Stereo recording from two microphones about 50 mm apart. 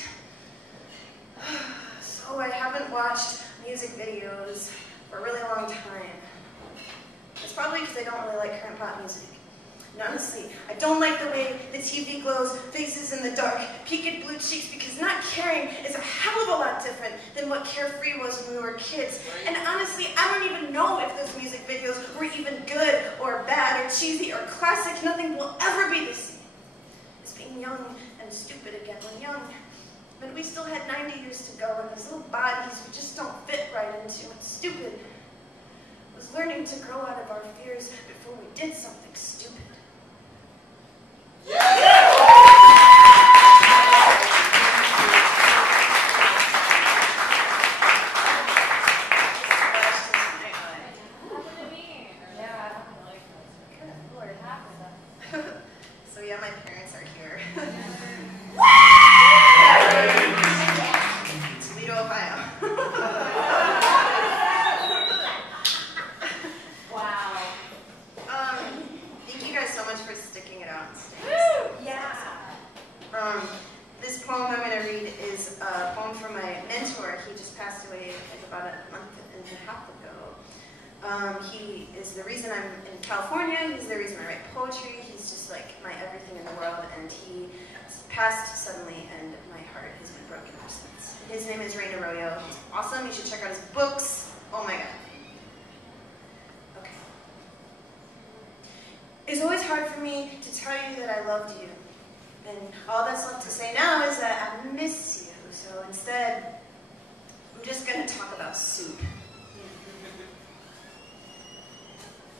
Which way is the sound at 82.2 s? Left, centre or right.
Left.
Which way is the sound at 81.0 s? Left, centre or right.
Left.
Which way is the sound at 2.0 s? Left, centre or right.
Left.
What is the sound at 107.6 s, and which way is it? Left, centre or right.
A woman's voice, left.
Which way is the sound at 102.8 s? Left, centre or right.
Left.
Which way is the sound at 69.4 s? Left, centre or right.
Left.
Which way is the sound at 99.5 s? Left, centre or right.
Left.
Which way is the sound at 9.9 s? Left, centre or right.
Left.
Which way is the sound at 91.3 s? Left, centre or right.
Left.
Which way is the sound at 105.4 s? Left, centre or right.
Left.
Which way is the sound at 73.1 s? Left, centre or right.
Left.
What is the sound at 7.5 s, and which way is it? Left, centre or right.
A woman's voice, left.